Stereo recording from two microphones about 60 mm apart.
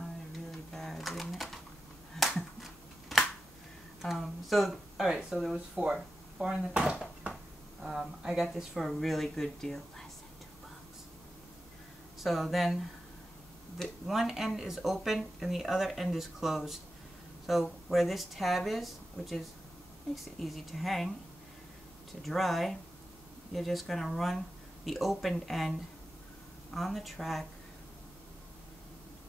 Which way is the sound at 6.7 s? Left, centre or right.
Centre.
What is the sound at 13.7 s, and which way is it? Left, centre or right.
Speech, centre.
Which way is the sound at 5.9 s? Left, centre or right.
Centre.